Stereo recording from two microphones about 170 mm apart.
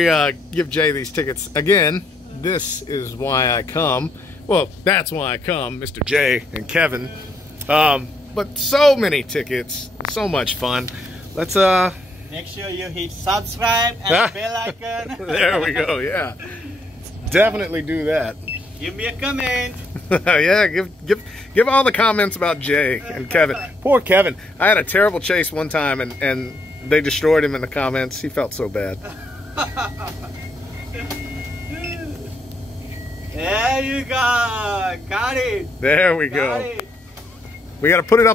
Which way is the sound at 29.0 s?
10° right (ahead or behind).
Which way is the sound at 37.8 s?
15° left (ahead or behind).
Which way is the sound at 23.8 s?
10° right (ahead or behind).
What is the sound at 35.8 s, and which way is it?
Speech, 10° left (ahead or behind).